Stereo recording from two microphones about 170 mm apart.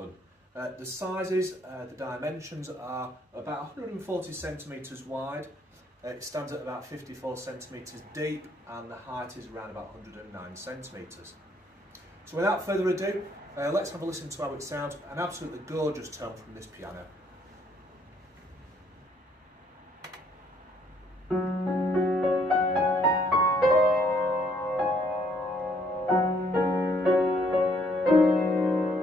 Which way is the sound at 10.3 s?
15° right (ahead or behind).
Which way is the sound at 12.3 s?
15° right (ahead or behind).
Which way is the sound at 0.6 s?
15° right (ahead or behind).